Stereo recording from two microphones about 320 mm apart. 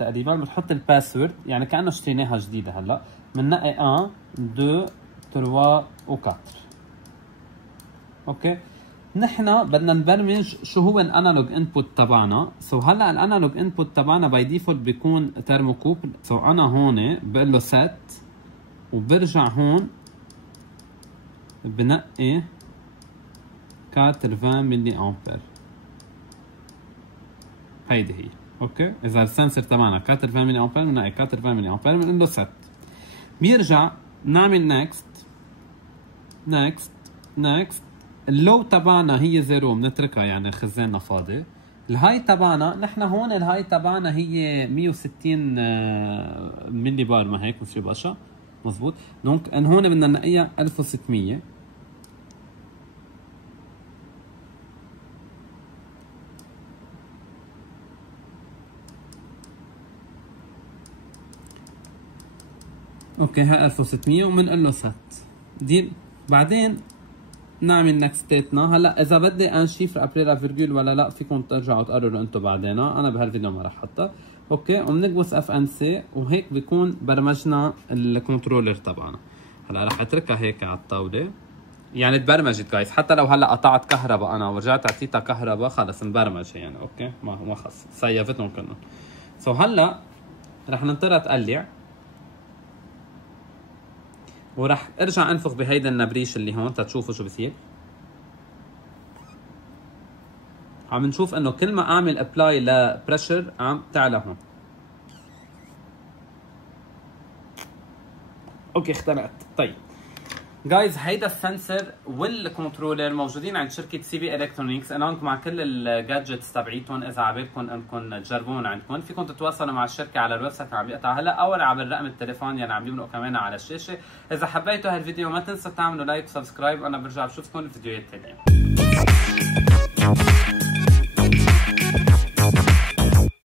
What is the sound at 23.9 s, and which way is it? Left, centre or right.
A man's voice, right.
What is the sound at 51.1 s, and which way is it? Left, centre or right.
Speech, right.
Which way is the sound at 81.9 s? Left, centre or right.
Centre.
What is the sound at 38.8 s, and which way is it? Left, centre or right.
A man's voice, right.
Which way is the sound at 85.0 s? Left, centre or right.
Centre.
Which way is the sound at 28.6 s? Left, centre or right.
Right.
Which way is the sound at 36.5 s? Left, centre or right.
Right.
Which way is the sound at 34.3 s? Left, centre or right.
Right.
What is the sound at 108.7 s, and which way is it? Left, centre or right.
Speech, centre.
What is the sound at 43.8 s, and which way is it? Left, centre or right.
A man's voice, right.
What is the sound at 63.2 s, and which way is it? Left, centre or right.
Speech, right.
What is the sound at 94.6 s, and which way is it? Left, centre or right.
Speech, centre.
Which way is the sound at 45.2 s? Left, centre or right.
Right.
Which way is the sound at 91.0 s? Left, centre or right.
Centre.